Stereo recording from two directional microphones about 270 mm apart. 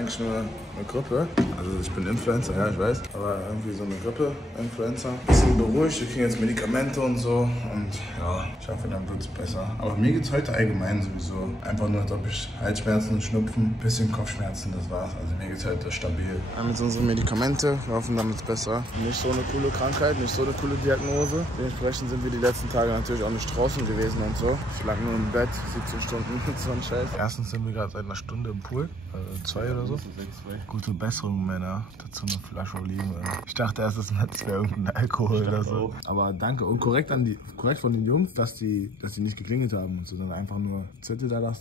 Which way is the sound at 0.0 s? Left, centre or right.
Centre.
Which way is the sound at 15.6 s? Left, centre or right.
Centre.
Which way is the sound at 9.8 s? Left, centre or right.
Centre.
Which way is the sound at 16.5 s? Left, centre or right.
Right.